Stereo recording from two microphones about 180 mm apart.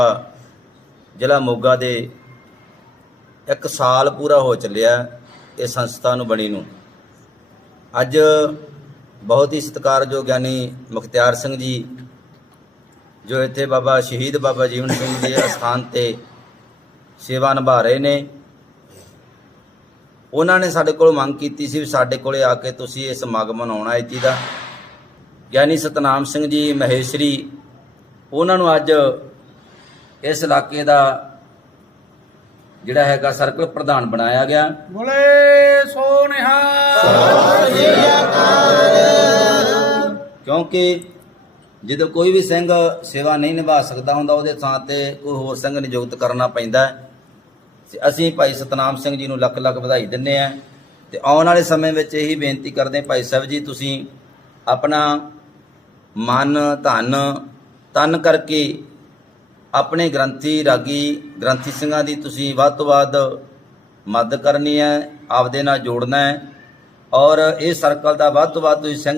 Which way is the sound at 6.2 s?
10° right (ahead or behind).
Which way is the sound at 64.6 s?
Centre (ahead or behind).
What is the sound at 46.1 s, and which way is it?
Speech, centre (ahead or behind).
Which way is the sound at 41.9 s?
30° left (ahead or behind).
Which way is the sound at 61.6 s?
20° left (ahead or behind).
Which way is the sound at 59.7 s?
5° right (ahead or behind).